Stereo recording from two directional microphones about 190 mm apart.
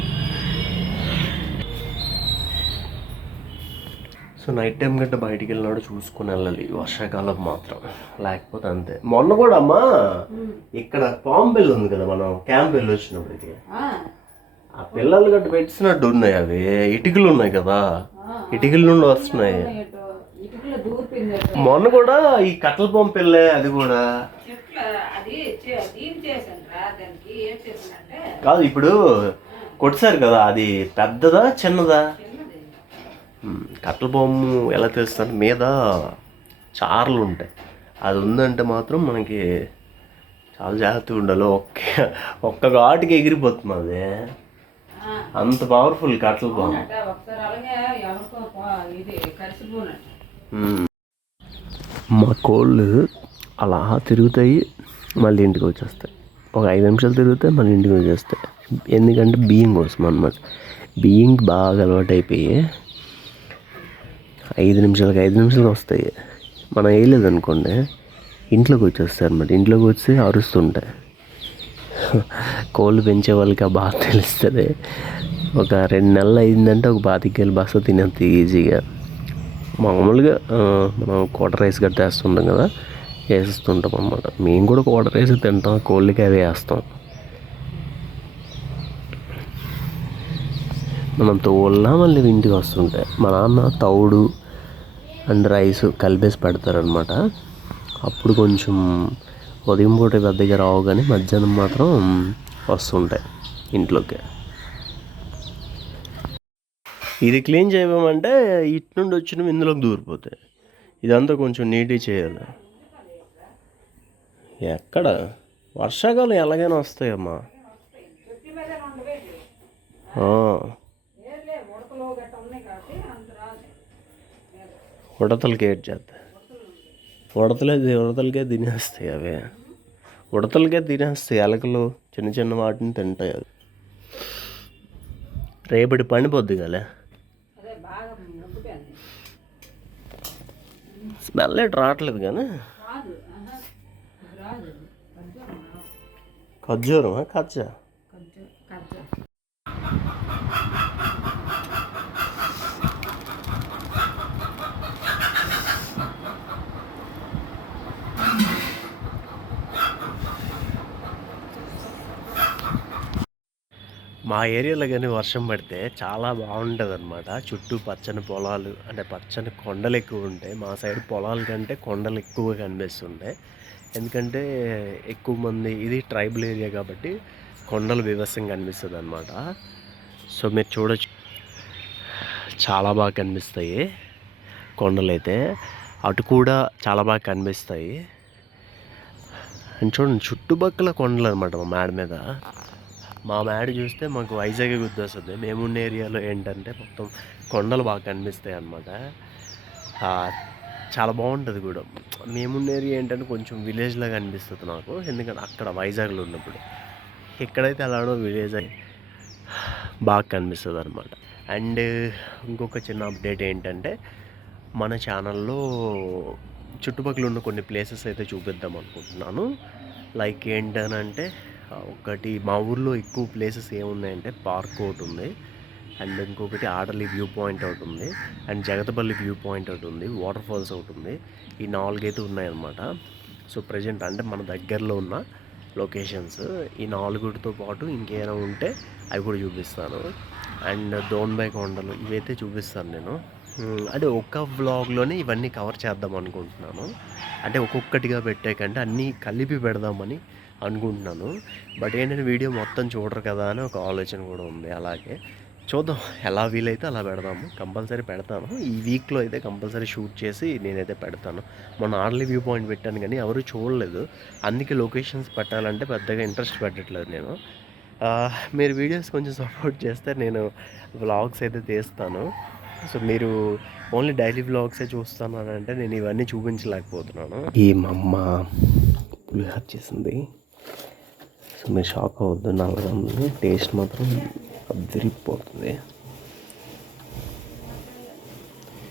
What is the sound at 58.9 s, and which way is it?
Speech, centre (ahead or behind).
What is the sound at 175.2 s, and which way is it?
Speech, 15° right (ahead or behind).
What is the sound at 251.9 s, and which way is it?
Speech, 5° left (ahead or behind).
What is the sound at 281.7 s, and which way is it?
Speech, 10° right (ahead or behind).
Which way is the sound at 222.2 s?
5° left (ahead or behind).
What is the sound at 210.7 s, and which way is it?
Speech, 10° right (ahead or behind).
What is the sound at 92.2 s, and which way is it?
Speech, 10° right (ahead or behind).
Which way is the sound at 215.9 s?
20° right (ahead or behind).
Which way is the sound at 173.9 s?
5° left (ahead or behind).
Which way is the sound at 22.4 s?
10° left (ahead or behind).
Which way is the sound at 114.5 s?
30° left (ahead or behind).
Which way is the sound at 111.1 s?
Centre (ahead or behind).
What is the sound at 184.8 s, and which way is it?
Speech, 5° right (ahead or behind).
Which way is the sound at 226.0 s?
Centre (ahead or behind).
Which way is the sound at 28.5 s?
10° left (ahead or behind).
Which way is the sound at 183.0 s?
10° left (ahead or behind).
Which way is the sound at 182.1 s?
10° left (ahead or behind).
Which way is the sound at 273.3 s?
20° right (ahead or behind).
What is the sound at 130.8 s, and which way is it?
Speech, 20° left (ahead or behind).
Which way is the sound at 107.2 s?
Centre (ahead or behind).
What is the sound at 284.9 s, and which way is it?
Speech, 10° right (ahead or behind).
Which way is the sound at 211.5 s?
Centre (ahead or behind).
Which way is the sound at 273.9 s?
Centre (ahead or behind).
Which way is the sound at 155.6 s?
10° left (ahead or behind).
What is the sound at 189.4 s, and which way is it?
Speech, 5° right (ahead or behind).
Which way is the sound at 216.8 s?
Centre (ahead or behind).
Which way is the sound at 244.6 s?
Centre (ahead or behind).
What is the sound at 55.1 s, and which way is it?
Speech, 10° left (ahead or behind).